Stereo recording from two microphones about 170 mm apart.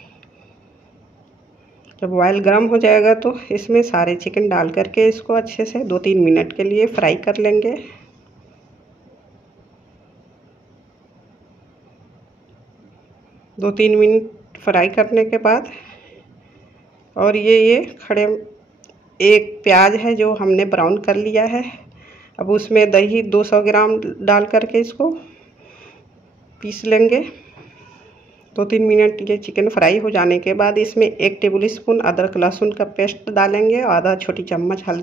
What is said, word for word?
जब ऑयल गर्म हो जाएगा तो इसमें सारे चिकन डाल करके इसको अच्छे से दो तीन मिनट के लिए फ्राई कर लेंगे। दो तीन मिनट फ्राई करने के बाद और ये ये खड़े एक प्याज है जो हमने ब्राउन कर लिया है। अब उसमें दही दो सौ ग्राम डाल करके इसको पीस लेंगे। दो तीन मिनट ये चिकन फ्राई हो जाने के बाद इसमें एक टेबल स्पून अदरक लहसुन का पेस्ट डालेंगे और आधा छोटी चम्मच हल्दी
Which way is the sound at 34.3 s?
25° left (ahead or behind).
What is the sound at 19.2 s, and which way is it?
A man's voice, 55° left (ahead or behind).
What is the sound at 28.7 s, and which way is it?
A man's voice, 60° left (ahead or behind).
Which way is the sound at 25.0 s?
40° left (ahead or behind).